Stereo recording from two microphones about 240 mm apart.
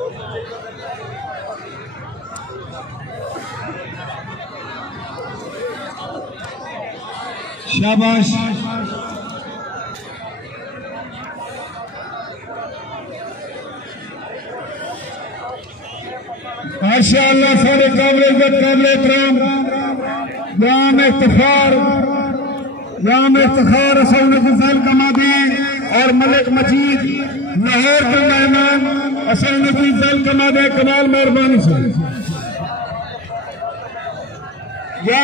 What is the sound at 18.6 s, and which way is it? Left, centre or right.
A man's voice, left.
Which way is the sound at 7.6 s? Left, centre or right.
Left.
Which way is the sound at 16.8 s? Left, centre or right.
Left.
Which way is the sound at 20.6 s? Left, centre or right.
Left.